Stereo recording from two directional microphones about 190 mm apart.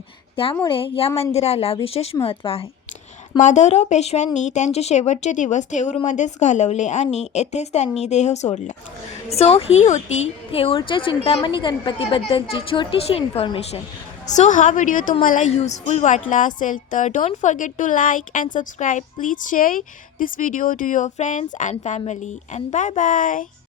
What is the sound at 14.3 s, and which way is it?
A woman's voice, 40° left (ahead or behind).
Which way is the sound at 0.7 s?
30° left (ahead or behind).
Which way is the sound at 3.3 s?
40° left (ahead or behind).